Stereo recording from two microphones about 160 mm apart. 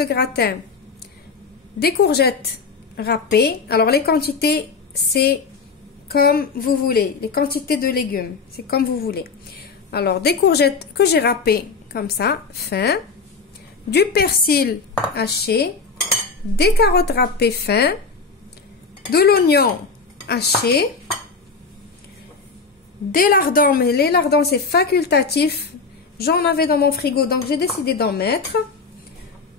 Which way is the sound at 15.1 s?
85° left.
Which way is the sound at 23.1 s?
65° left (ahead or behind).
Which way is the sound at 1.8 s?
80° left.